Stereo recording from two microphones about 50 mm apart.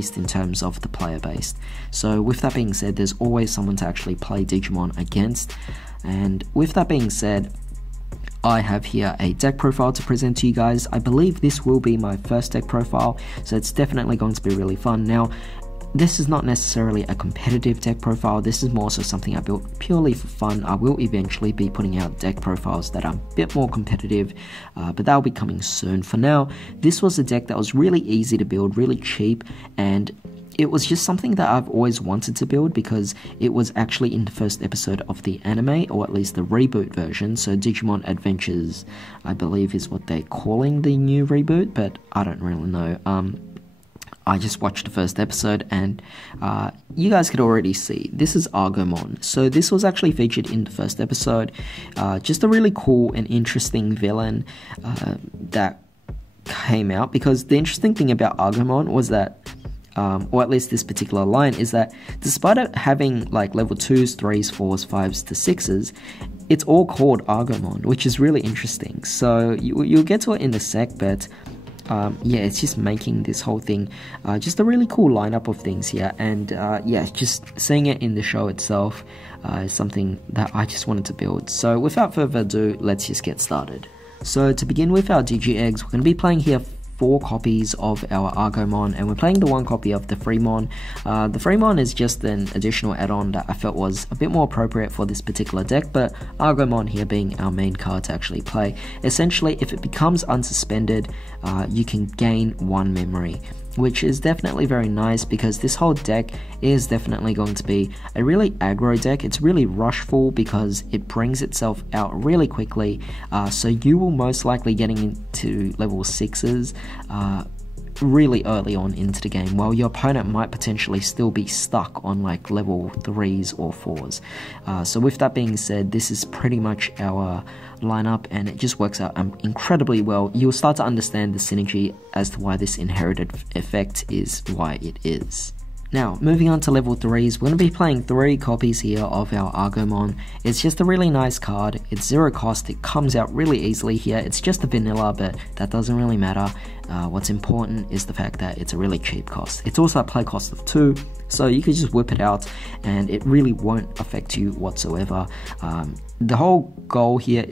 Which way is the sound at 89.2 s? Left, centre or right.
Left.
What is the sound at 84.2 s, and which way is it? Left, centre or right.
Speech, centre.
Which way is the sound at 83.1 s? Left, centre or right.
Centre.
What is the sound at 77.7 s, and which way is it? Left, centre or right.
Speech, centre.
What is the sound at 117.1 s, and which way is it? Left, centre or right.
Speech, centre.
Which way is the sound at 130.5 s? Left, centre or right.
Centre.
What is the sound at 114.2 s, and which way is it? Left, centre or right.
Speech, centre.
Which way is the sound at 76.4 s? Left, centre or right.
Right.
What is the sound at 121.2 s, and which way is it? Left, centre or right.
Speech, centre.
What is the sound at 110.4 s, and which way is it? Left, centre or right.
Speech, centre.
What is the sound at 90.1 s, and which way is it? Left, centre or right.
Speech, centre.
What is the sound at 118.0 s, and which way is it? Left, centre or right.
Speech, centre.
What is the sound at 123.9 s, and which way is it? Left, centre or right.
Speech, centre.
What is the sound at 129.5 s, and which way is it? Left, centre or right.
Speech, left.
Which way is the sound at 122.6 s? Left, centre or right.
Centre.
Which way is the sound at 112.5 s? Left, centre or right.
Centre.